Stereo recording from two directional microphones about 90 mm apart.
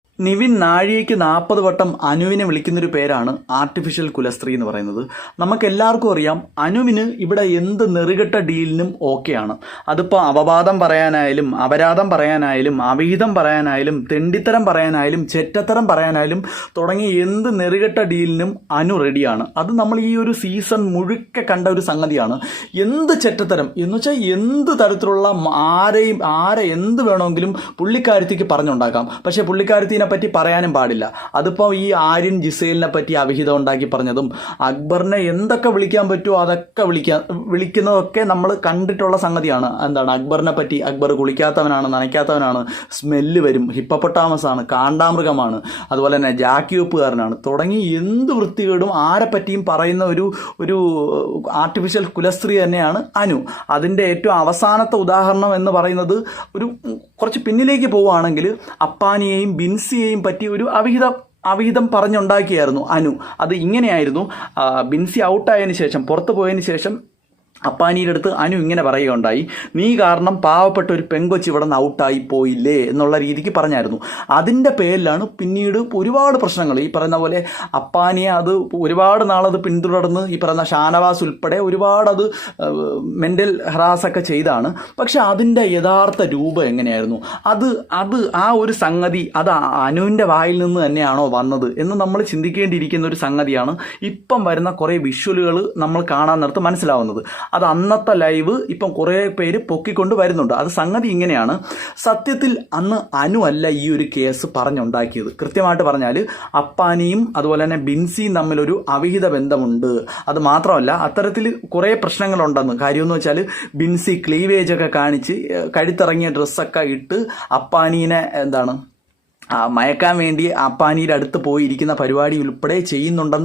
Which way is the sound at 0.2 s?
30° left (ahead or behind).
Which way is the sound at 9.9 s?
5° left (ahead or behind).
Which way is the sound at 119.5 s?
25° left (ahead or behind).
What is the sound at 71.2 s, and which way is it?
A man's voice, 30° left (ahead or behind).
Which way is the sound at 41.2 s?
40° left (ahead or behind).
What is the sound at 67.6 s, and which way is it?
Speech, 25° left (ahead or behind).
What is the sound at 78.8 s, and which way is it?
A man's voice, 20° left (ahead or behind).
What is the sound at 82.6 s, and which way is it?
Speech, 40° left (ahead or behind).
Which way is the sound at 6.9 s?
50° left (ahead or behind).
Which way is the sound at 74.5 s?
45° left (ahead or behind).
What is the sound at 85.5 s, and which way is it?
Speech, 60° left (ahead or behind).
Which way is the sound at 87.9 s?
10° left (ahead or behind).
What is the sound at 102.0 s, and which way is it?
Speech, 35° left (ahead or behind).